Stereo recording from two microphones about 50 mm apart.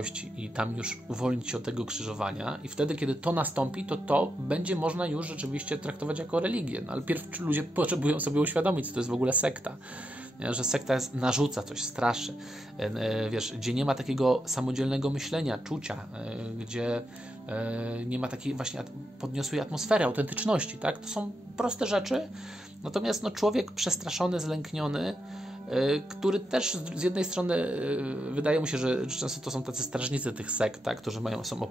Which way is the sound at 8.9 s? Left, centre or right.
Centre.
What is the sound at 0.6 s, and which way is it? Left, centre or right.
Speech, centre.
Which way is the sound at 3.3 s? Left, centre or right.
Right.